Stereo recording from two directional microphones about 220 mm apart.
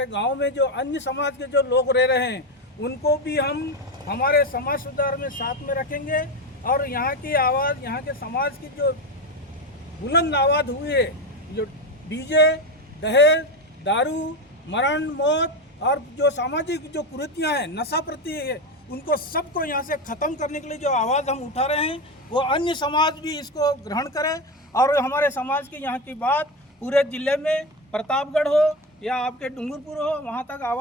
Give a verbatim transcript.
गांव में जो अन्य समाज के जो लोग रह रहे हैं उनको भी हम हमारे समाज सुधार में साथ में रखेंगे और यहाँ की आवाज़, यहाँ के समाज की जो बुलंद आवाज़ हुई है, जो डीजे, दहेज, दारू, मरण, मौत और जो सामाजिक जो कुरीतियाँ हैं, नशा प्रति है, उनको सबको यहाँ से ख़त्म करने के लिए जो आवाज़ हम उठा रहे हैं वो अन्य समाज भी इसको ग्रहण करें और हमारे समाज की यहाँ की बात पूरे ज़िले में, प्रतापगढ़ हो या आपके डूंगरपुर हो, वहाँ तक आवाज़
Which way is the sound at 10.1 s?
50° left (ahead or behind).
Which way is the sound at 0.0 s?
55° left (ahead or behind).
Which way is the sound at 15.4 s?
55° left (ahead or behind).